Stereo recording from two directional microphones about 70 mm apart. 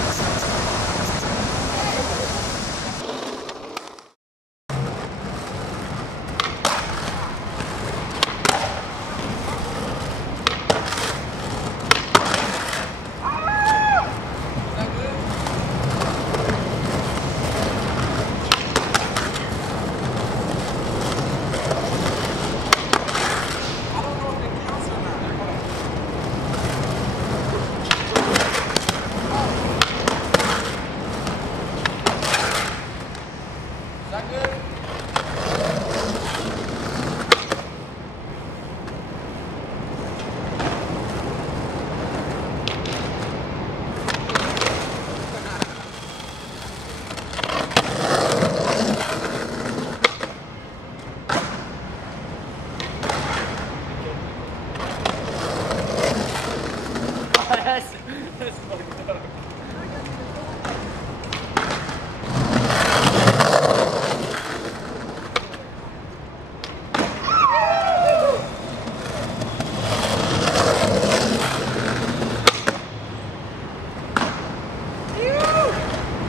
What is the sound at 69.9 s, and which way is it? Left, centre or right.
Vehicle, centre.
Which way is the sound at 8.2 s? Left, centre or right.
Centre.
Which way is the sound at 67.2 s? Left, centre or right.
Right.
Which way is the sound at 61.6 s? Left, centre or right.
Centre.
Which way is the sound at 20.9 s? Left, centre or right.
Centre.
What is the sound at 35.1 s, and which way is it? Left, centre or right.
Skateboard, centre.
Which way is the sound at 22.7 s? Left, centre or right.
Centre.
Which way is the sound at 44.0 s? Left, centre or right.
Centre.